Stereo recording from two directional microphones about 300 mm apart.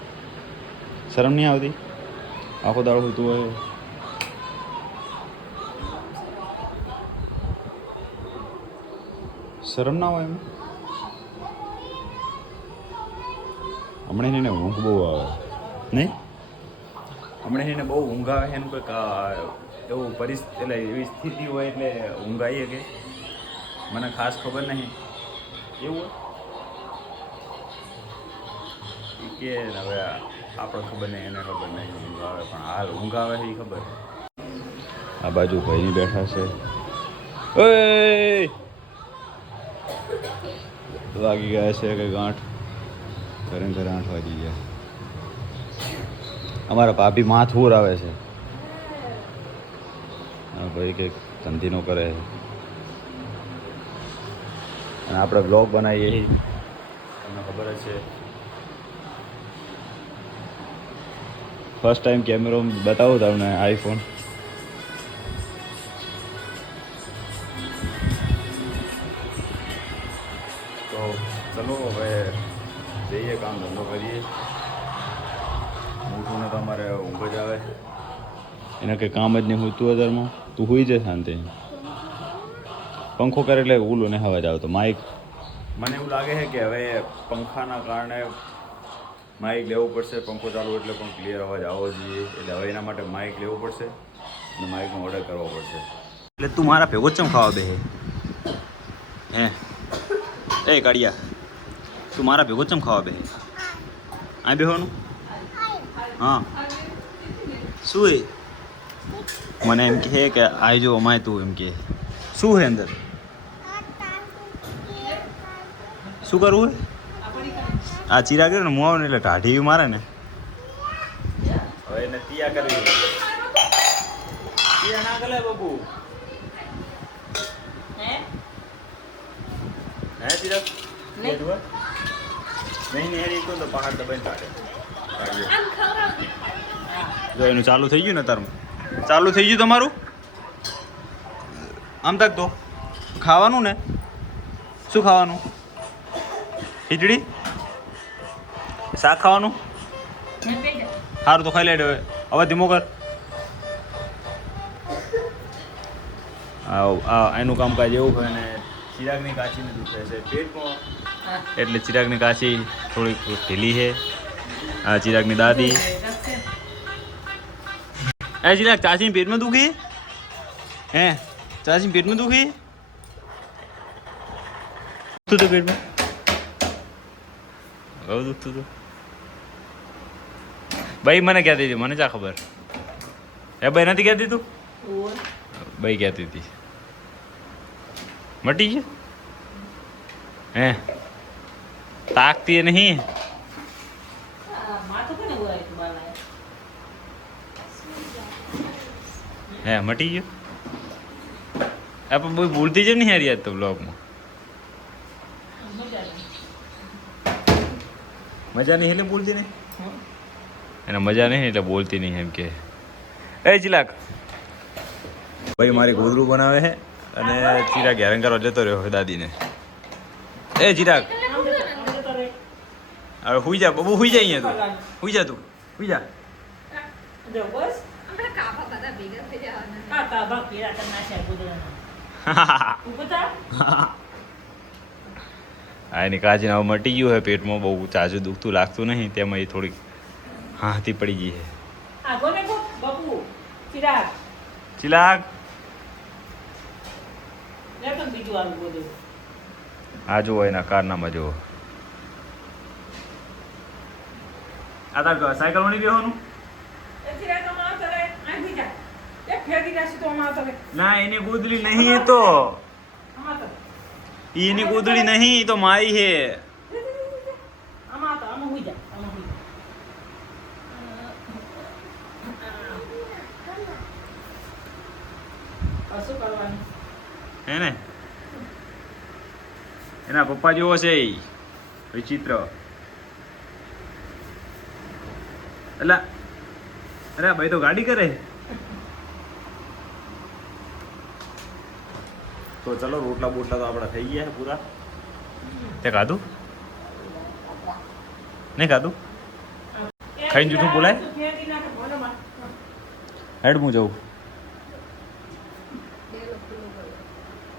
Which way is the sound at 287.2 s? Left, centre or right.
Centre.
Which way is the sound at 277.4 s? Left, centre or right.
Centre.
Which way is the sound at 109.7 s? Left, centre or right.
Centre.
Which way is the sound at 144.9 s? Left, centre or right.
Centre.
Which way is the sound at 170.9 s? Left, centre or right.
Centre.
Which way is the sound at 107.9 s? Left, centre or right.
Centre.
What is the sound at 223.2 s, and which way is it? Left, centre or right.
Speech, centre.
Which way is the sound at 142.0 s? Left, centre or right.
Centre.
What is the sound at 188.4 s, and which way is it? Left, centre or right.
Speech, centre.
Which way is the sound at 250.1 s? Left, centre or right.
Centre.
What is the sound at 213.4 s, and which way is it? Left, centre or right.
A man's voice, centre.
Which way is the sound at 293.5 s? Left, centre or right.
Centre.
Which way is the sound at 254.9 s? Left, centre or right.
Centre.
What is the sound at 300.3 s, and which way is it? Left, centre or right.
Speech, centre.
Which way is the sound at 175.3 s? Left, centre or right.
Centre.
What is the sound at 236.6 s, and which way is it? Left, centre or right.
Speech, centre.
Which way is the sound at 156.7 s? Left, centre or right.
Centre.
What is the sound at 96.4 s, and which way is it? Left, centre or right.
Speech, centre.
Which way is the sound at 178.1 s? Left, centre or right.
Centre.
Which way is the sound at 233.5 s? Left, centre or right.
Centre.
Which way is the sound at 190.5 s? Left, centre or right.
Centre.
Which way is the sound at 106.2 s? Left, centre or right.
Centre.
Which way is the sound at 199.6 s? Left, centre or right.
Centre.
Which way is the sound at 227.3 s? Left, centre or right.
Centre.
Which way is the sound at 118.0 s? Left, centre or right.
Centre.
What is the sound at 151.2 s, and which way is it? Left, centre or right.
A man's voice, centre.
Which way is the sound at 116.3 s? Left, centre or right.
Centre.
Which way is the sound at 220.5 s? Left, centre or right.
Centre.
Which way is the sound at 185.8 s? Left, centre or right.
Centre.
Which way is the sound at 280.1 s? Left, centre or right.
Centre.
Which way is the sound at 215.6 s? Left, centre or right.
Centre.